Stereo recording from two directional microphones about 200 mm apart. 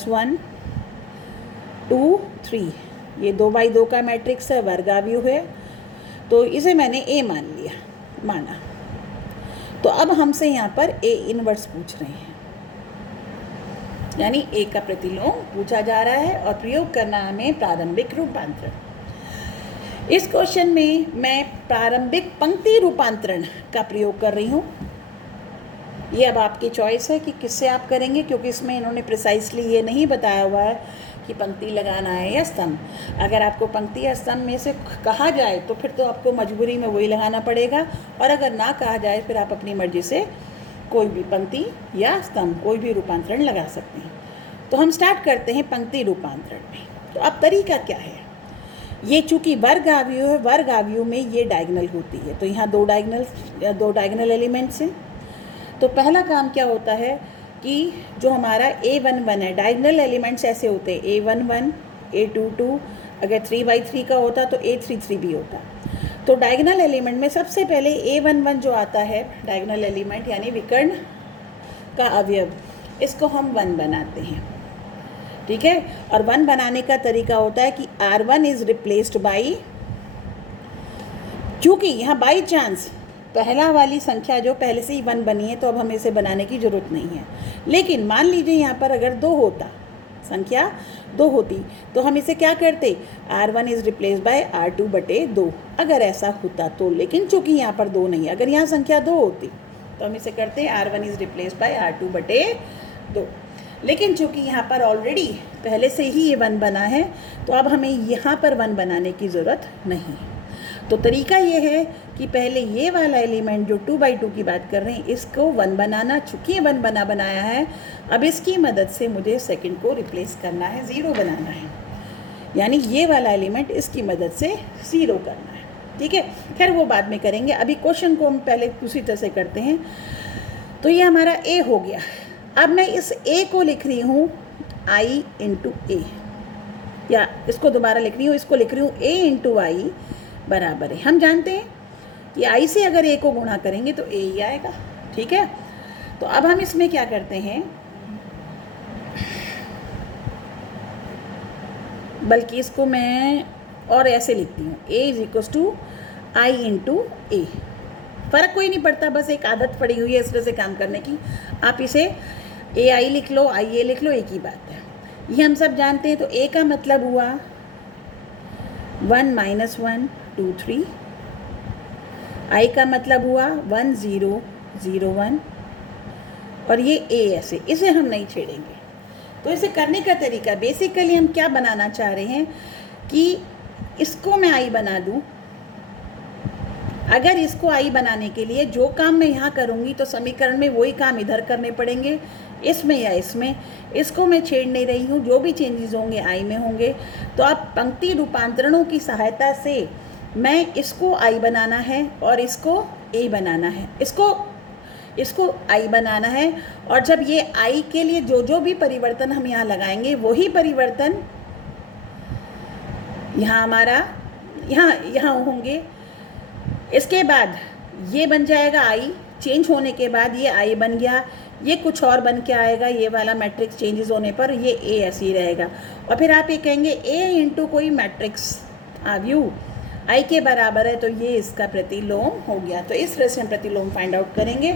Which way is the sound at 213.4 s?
45° left (ahead or behind).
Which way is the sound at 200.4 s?
45° left (ahead or behind).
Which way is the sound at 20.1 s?
40° left (ahead or behind).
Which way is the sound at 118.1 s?
40° left (ahead or behind).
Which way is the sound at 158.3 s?
45° left (ahead or behind).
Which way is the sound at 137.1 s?
40° left (ahead or behind).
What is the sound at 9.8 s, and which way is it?
A woman's voice, 30° left (ahead or behind).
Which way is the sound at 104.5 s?
45° left (ahead or behind).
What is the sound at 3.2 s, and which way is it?
A woman's voice, 30° left (ahead or behind).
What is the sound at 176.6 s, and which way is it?
A woman's voice, 40° left (ahead or behind).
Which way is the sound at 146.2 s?
45° left (ahead or behind).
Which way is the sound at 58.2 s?
40° left (ahead or behind).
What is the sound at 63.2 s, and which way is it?
A woman's voice, 40° left (ahead or behind).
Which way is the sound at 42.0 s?
35° left (ahead or behind).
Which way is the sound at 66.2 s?
35° left (ahead or behind).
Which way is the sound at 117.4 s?
40° left (ahead or behind).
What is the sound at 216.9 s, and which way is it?
A woman's voice, 45° left (ahead or behind).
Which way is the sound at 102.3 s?
40° left (ahead or behind).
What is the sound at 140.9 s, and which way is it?
A woman's voice, 40° left (ahead or behind).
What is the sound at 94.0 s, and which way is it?
A woman's voice, 30° left (ahead or behind).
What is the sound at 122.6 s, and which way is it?
A woman's voice, 35° left (ahead or behind).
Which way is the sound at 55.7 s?
40° left (ahead or behind).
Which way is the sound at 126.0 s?
40° left (ahead or behind).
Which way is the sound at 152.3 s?
45° left (ahead or behind).